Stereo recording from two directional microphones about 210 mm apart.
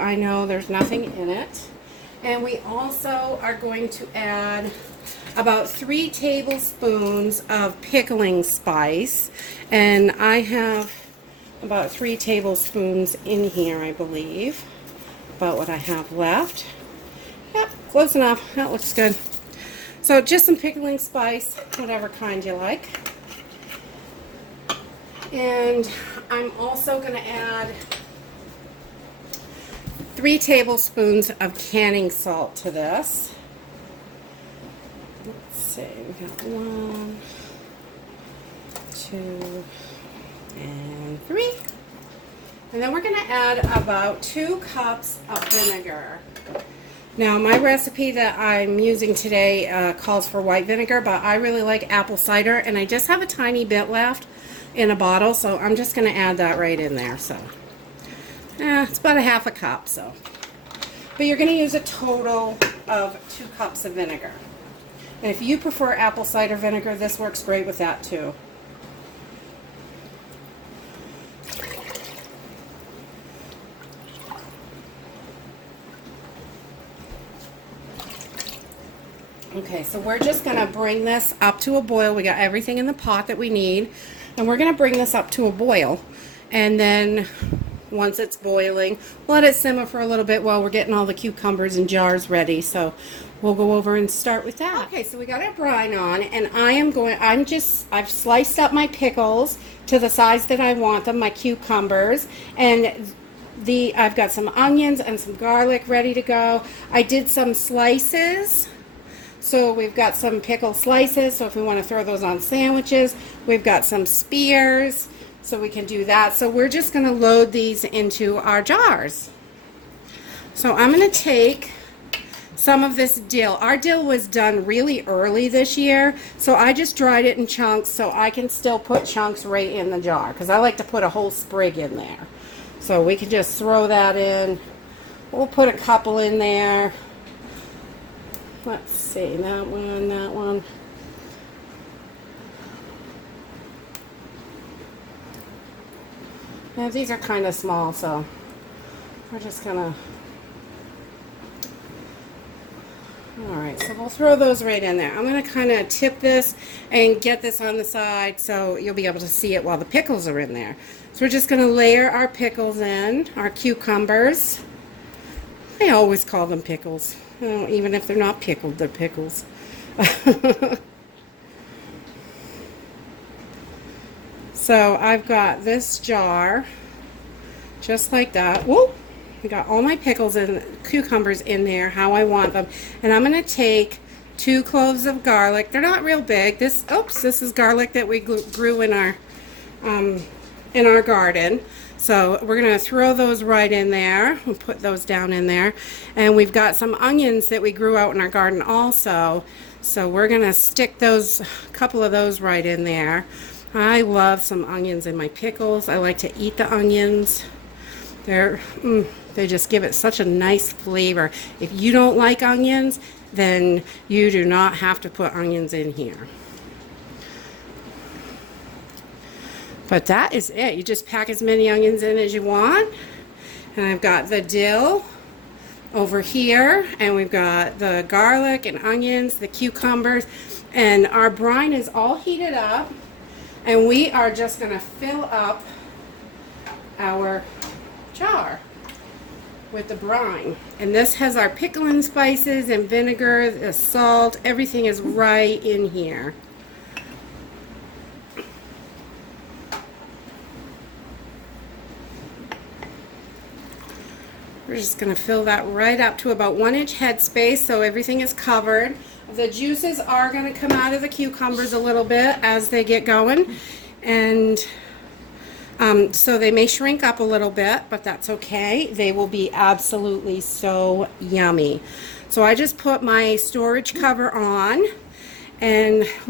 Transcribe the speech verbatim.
I know there's nothing in it. And we also are going to add about three tablespoons of pickling spice. And I have about three tablespoons in here, I believe. About what I have left. Yep, close enough. That looks good. So just some pickling spice, whatever kind you like. And I'm also going to add three tablespoons of canning salt to this. Let's see, we got one, two, and three. And then we're going to add about two cups of vinegar. Now, my recipe that I'm using today uh, calls for white vinegar, but I really like apple cider, and I just have a tiny bit left in a bottle, so I'm just going to add that right in there. So, eh, it's about a half a cup. So, but you're going to use a total of two cups of vinegar. And if you prefer apple cider vinegar, this works great with that too. Okay, so we're just going to bring this up to a boil. We got everything in the pot that we need, and we're going to bring this up to a boil. And then once it's boiling, let it simmer for a little bit while we're getting all the cucumbers and jars ready. So we'll go over and start with that. Okay, so we got our brine on, and I am going, I'm just, I've sliced up my pickles to the size that I want them, my cucumbers, and the, I've got some onions and some garlic ready to go. I did some slices. So we've got some pickle slices, so if we want to throw those on sandwiches. We've got some spears, so we can do that. So we're just going to load these into our jars. So I'm going to take some of this dill. Our dill was done really early this year, so I just dried it in chunks so I can still put chunks right in the jar, because I like to put a whole sprig in there. So we can just throw that in. We'll put a couple in there. Let's see, that one, that one. Now these are kind of small, so we're just gonna, all right, so we'll throw those right in there. I'm gonna kind of tip this and get this on the side so you'll be able to see it while the pickles are in there. So we're just gonna layer our pickles in, our cucumbers. I always call them pickles. Oh, even if they're not pickled, they're pickles. So I've got this jar, just like that. Whoa! I got all my pickles and cucumbers in there, how I want them. And I'm going to take two cloves of garlic. They're not real big. This, oops, this is garlic that we grew in our, um, in our garden. So we're going to throw those right in there. We'll put those down in there. And we've got some onions that we grew out in our garden also. So we're going to stick those, a couple of those right in there. I love some onions in my pickles. I like to eat the onions. They're, mm, they just give it such a nice flavor. If you don't like onions, then you do not have to put onions in here. But that is it. You just pack as many onions in as you want. And I've got the dill over here, and we've got the garlic and onions, the cucumbers, and our brine is all heated up. And we are just going to fill up our jar with the brine. And this has our pickling spices and vinegar, the salt, everything is right in here. We're just going to fill that right up to about one inch headspace so everything is covered. The juices are going to come out of the cucumbers a little bit as they get going, and um, so they may shrink up a little bit, but that's okay. They will be absolutely so yummy. So I just put my storage cover on, and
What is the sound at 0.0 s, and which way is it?
Speech, 45° right (ahead or behind).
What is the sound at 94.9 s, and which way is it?
A woman's voice, 55° left (ahead or behind).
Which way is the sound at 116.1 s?
45° left (ahead or behind).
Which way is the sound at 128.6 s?
20° left (ahead or behind).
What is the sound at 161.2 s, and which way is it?
A woman's voice, 50° left (ahead or behind).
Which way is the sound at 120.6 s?
55° left (ahead or behind).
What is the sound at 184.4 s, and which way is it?
Speech, 45° left (ahead or behind).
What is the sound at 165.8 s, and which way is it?
A woman's voice, 50° left (ahead or behind).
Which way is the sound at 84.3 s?
30° right (ahead or behind).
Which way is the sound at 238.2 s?
50° left (ahead or behind).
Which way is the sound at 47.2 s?
50° right (ahead or behind).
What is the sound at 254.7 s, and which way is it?
Speech, 55° left (ahead or behind).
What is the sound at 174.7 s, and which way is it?
A woman's voice, 45° left (ahead or behind).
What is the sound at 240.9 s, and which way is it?
A woman's voice, 55° left (ahead or behind).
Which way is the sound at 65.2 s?
40° right (ahead or behind).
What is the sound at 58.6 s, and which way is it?
A woman's voice, 50° right (ahead or behind).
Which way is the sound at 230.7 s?
55° left (ahead or behind).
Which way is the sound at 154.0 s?
25° left (ahead or behind).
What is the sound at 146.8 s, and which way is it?
A woman's voice, 15° left (ahead or behind).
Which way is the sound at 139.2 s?
30° left (ahead or behind).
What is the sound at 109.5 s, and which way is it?
A woman's voice, 40° left (ahead or behind).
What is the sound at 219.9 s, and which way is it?
Speech, 50° left (ahead or behind).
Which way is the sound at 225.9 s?
40° left (ahead or behind).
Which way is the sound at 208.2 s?
55° left (ahead or behind).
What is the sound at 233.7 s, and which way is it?
A woman's voice, 50° left (ahead or behind).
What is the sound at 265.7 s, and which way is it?
A woman's voice, 50° left (ahead or behind).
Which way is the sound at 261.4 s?
50° left (ahead or behind).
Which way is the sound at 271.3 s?
50° left (ahead or behind).